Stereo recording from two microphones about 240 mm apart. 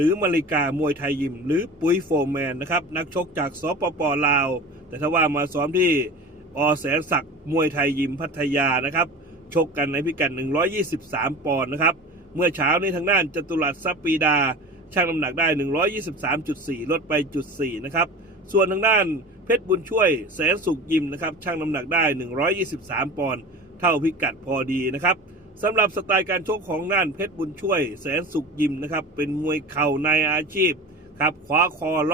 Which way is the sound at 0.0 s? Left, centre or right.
Centre.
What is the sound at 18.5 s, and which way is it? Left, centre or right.
A man's voice, centre.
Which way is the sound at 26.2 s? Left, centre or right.
Centre.